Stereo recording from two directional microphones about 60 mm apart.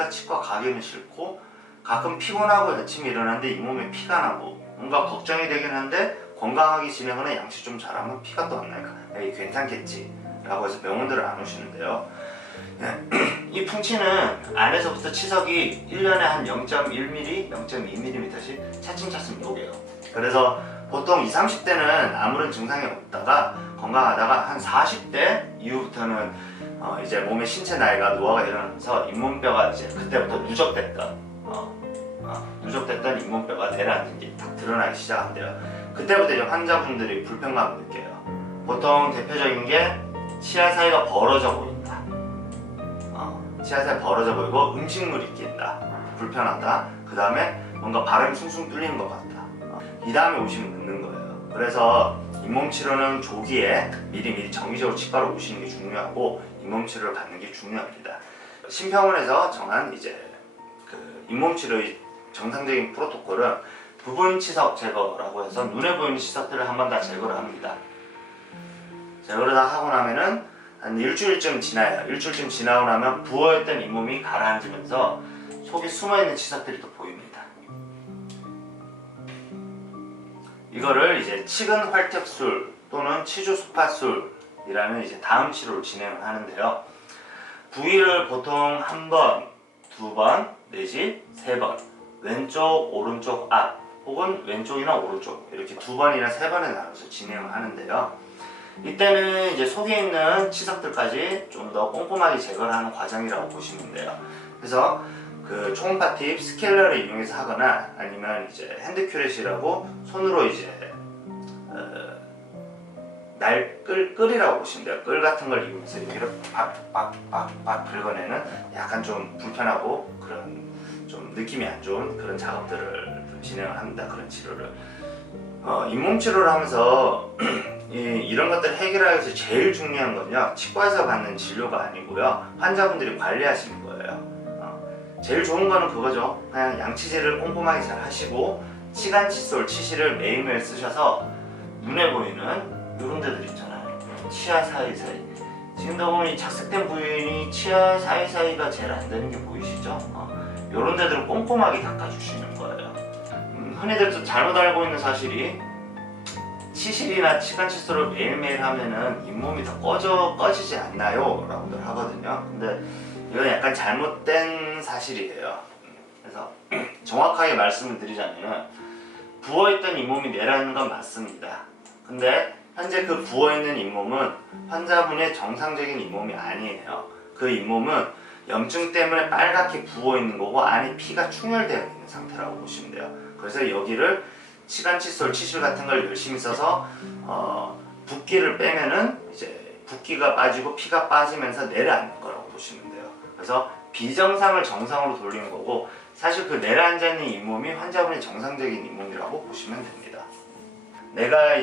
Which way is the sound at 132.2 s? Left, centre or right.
Centre.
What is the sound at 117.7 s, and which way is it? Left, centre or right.
A man's voice, centre.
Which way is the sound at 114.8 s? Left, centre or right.
Centre.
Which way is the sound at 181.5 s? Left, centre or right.
Centre.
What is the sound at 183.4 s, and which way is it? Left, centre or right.
Speech, centre.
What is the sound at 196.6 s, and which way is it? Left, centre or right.
Speech, centre.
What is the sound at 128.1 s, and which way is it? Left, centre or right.
A man's voice, centre.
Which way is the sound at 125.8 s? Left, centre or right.
Centre.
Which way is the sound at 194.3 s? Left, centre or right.
Centre.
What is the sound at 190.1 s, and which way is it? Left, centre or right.
Speech, centre.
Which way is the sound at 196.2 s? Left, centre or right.
Centre.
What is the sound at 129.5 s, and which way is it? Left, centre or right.
A man's voice, centre.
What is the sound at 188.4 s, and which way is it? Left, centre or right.
Speech, centre.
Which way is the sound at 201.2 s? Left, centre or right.
Centre.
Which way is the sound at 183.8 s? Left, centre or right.
Centre.